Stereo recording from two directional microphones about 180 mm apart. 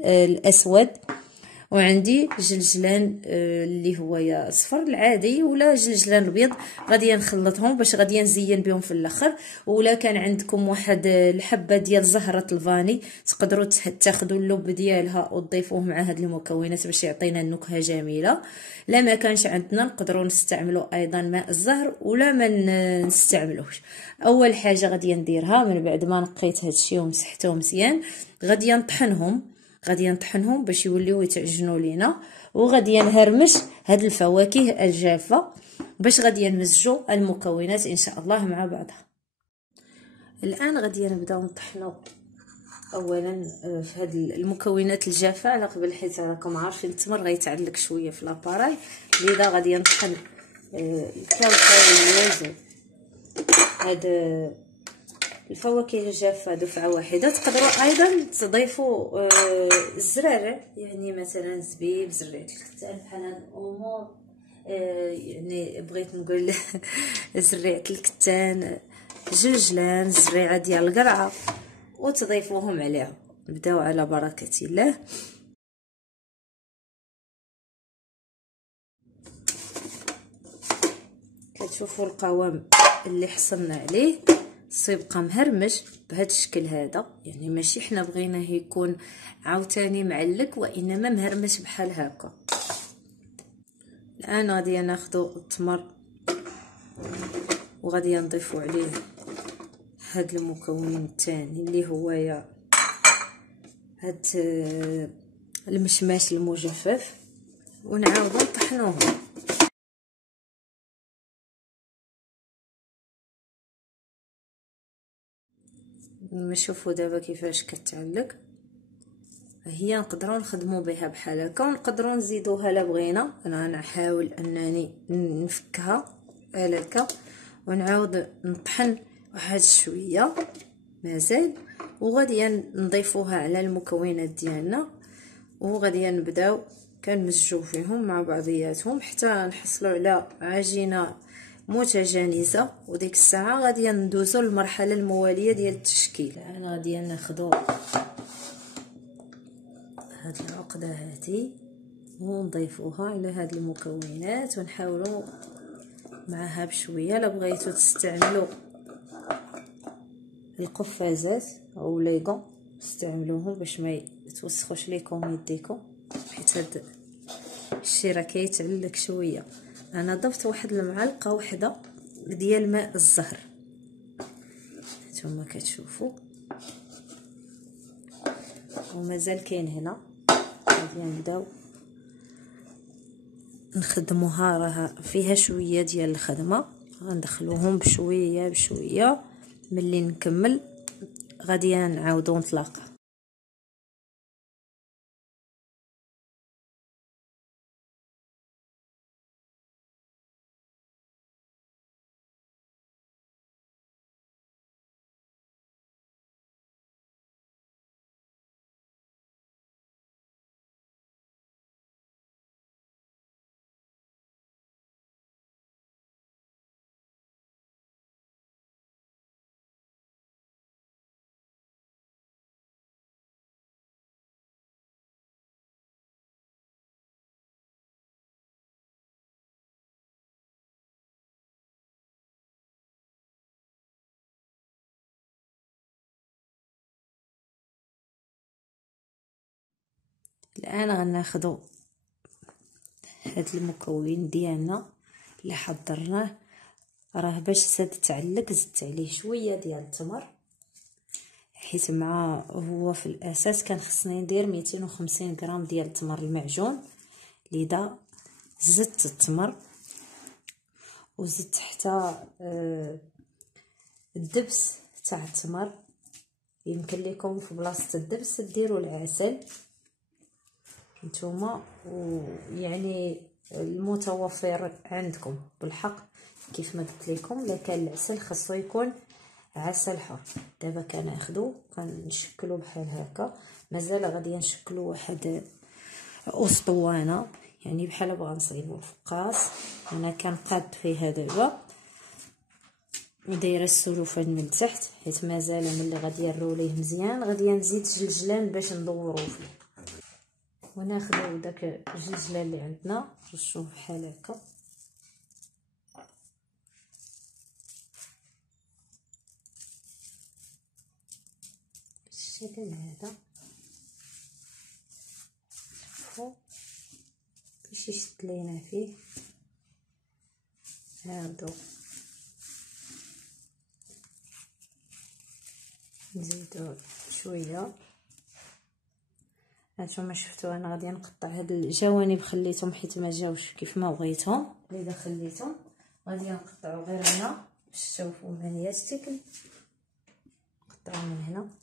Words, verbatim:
الاسود، وعندي جلجلان اللي هو يا اصفر العادي ولا جلجلان الابيض، غادي نخلطهم باش غادي نزين بهم في الاخر. ولا كان عندكم واحد الحبه ديال زهره الفاني تقدروا تاخذوا اللب ديالها وتضيفوه مع هاد المكونات باش يعطينا النكهه جميله. لا ما كانش عندنا نقدروا نستعملوا ايضا ماء الزهر ولا ما نستعملوش. اول حاجه غادي نديرها من بعد ما نقيت هادشي ومسحته مزيان، غادي نطحنهم غادي نطحنهم باش يوليو يتعجنوا لينا، وغادي نهرمش هاد الفواكه الجافه باش غادي نمزجوا المكونات ان شاء الله مع بعضها. الان غادي نبداو نطحنوا اولا في هاد المكونات الجافه، على قبل حيت راكم عارفين التمر غيتعلق شويه في لاباراي، لذا غادي نطحن الكاوكاو هاد الفواكه الجافه دفعه واحده. تقدروا ايضا تضيفوا الزرارع، يعني مثلا زبيب، زريعه الختان، بحال هاد الامور، يعني بغيت نقول زريعه الكتان، جلجلان، الزريعه ديال القرعه، وتضيفوهم عليها. نبداو على بركه الله. كتشوفوا القوام اللي حصلنا عليه صيبقى مهرمش بهذا الشكل هذا، يعني ماشي حنا بغيناه يكون عاوتاني معلق، وانما مهرمش بحال هكا. الان غادي ناخذوا التمر وغادي نضيفوا عليه هاد المكون الثاني اللي هو يا هاد المشماش المجفف، ونعاودوا نطحنوه. نشوفوا دابا كيفاش كتعلق هي، نقدروا نخدموا بها بحال هكا، ونقدروا نزيدوها لا بغينا. انا نحاول انني نفكها بحال هكا ونعاود نطحن واحد شويه مازال، وغادي نضيفوها على المكونات ديالنا، وغادي نبداو كنمزجوا فيهم مع بعضياتهم حتى نحصلوا على عجينه متجانسه. وديك الساعه غادي ندوزو للمرحله المواليه ديال التشكيل. انا غادي ناخذوا هاد العقده هذه ونضيفوها على هاد المكونات، ونحاولوا معها بشويه. لا بغيتوا تستعملوا القفازات او ليغون استعملوهم باش ما يتوسخوش ليكم يديكم، حيت هاد الشيء راه كيتعلق شويه. انا ضفت واحد المعلقه واحده ديال ماء الزهر، نتوما كتشوفوا، ومازال كاين هنا. غادي نبداو نخدموها راه فيها شويه ديال الخدمه، غندخلوهم بشويه بشويه. ملي نكمل غادي نعاودو نتلاقى. الان غناخدو هاد المكون ديالنا اللي حضرناه، راه باش زاد تعلق زدت عليه شويه ديال التمر، حيت مع هو في الاساس كان خصني ندير مئتين وخمسين غرام ديال التمر المعجون، لذا زدت التمر وزدت حتى آه الدبس تاع التمر. يمكن لكم في بلاصه الدبس ديروا العسل نتوما، ويعني المتوفر عندكم بالحق كيف ما قلت لكم. لكن العسل خاصو يكون عسل حر. دابا كناخذو كنشكلو بحال هكا، مازال غادي نشكلو واحد اسطوانه يعني بحال بغا نصايبو الفقاس. انا كنقاد فيها دابا ودايره السلوفان من التحت، حيت مازال ملي غادي نرو ليه مزيان غادي نزيد جلجلان باش ندورو فيه. وناخذ داك الجلجله اللي عندنا نرشوه بحال هكا، بالشكل هذا شوفوا باش يشد لينا فيه. هادو نزيدو شويه. هانتوما شفتوا انا غادي نقطع هاد الجوانب خليتهم حيت ما جاوش كيف ما بغيتهم، اذا خليتهم غادي نقطعوا غير هنا باش تشوفوا مهنيه الشكل. نقطعوا من هنا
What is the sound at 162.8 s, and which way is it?
Speech, 30° left (ahead or behind).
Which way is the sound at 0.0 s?
35° left (ahead or behind).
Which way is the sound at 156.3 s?
60° left (ahead or behind).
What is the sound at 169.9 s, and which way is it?
Speech, 70° left (ahead or behind).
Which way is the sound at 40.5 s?
70° left (ahead or behind).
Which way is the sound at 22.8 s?
50° left (ahead or behind).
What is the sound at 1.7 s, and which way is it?
Speech, 50° left (ahead or behind).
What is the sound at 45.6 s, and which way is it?
A woman's voice, 50° left (ahead or behind).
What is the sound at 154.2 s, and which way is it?
Speech, 65° left (ahead or behind).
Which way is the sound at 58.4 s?
45° left (ahead or behind).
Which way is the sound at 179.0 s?
45° left (ahead or behind).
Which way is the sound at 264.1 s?
25° left (ahead or behind).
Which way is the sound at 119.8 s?
75° left (ahead or behind).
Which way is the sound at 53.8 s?
40° left (ahead or behind).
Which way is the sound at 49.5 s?
45° left (ahead or behind).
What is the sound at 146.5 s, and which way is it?
Speech, 45° left (ahead or behind).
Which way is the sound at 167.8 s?
60° left (ahead or behind).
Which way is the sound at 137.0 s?
70° left (ahead or behind).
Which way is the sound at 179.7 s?
20° left (ahead or behind).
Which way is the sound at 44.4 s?
60° left (ahead or behind).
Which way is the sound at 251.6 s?
40° left (ahead or behind).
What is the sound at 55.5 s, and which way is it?
Cutlery, 35° left (ahead or behind).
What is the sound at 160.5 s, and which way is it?
Speech, 35° left (ahead or behind).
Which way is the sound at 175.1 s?
60° left (ahead or behind).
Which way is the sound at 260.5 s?
35° left (ahead or behind).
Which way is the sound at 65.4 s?
45° left (ahead or behind).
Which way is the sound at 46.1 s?
35° left (ahead or behind).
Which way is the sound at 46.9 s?
50° left (ahead or behind).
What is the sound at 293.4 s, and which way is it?
Speech, 40° left (ahead or behind).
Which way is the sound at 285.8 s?
45° left (ahead or behind).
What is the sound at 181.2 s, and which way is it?
Speech, 25° left (ahead or behind).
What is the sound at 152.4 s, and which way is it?
Speech, 55° left (ahead or behind).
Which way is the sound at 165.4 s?
25° left (ahead or behind).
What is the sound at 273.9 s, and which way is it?
Speech, 20° left (ahead or behind).